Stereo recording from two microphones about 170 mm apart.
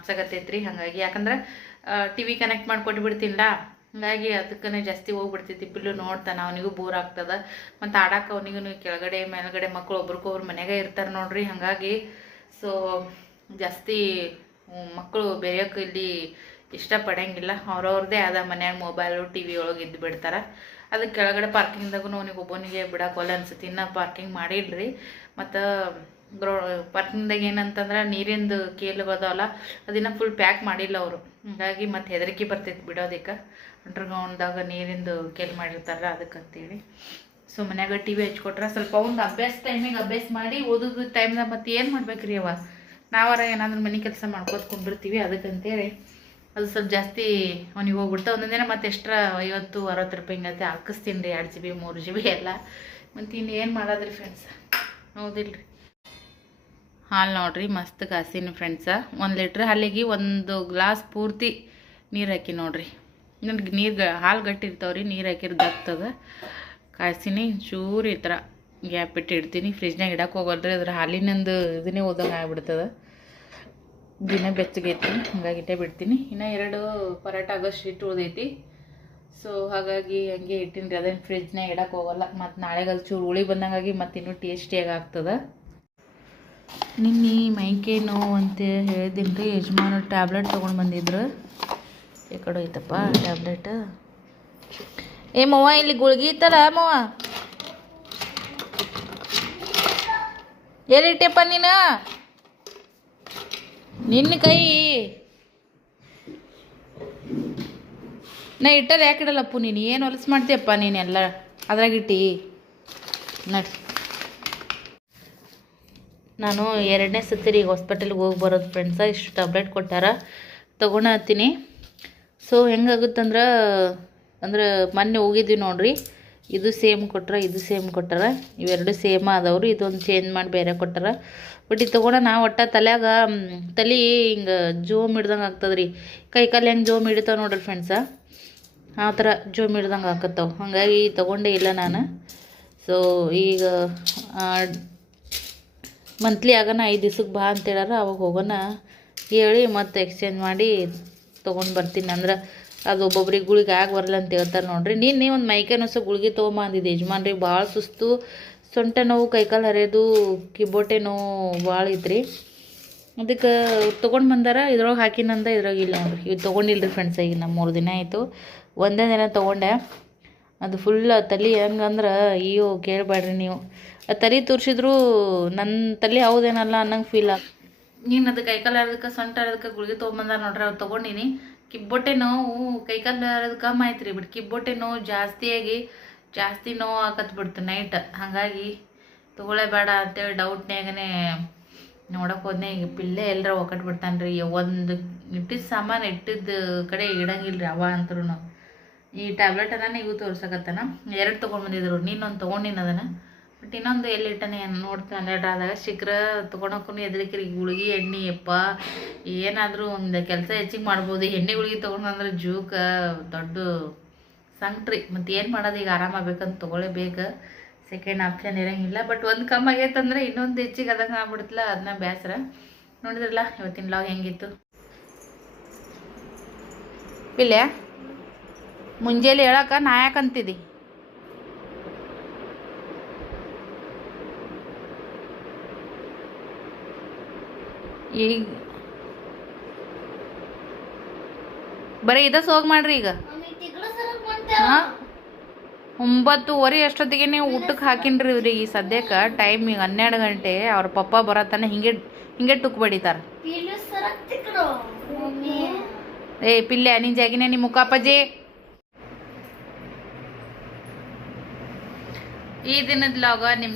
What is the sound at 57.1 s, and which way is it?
A woman's voice, centre (ahead or behind).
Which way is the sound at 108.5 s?
25° right (ahead or behind).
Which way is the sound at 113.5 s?
15° right (ahead or behind).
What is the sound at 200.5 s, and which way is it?
A woman's voice, 10° right (ahead or behind).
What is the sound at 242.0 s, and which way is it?
A woman's voice, 15° right (ahead or behind).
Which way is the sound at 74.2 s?
Centre (ahead or behind).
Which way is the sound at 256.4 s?
15° right (ahead or behind).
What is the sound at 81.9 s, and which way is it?
Speech, 25° left (ahead or behind).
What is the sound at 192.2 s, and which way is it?
A woman's voice, 5° right (ahead or behind).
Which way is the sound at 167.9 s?
Centre (ahead or behind).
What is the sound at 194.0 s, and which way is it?
A woman's voice, 10° right (ahead or behind).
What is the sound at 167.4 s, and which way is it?
Speech, centre (ahead or behind).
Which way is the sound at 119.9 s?
5° right (ahead or behind).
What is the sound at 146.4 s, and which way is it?
Speech, 20° right (ahead or behind).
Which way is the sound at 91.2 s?
15° right (ahead or behind).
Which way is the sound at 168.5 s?
15° right (ahead or behind).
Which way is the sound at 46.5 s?
10° right (ahead or behind).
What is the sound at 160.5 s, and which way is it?
Speech, 20° right (ahead or behind).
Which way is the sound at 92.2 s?
15° right (ahead or behind).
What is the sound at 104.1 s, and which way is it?
A woman's voice, 25° right (ahead or behind).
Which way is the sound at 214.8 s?
10° right (ahead or behind).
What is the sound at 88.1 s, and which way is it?
Music, 5° left (ahead or behind).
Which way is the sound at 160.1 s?
Centre (ahead or behind).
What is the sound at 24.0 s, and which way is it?
A woman's voice, 10° right (ahead or behind).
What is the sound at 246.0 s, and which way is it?
A woman's voice, 15° right (ahead or behind).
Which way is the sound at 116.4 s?
10° right (ahead or behind).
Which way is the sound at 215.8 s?
10° right (ahead or behind).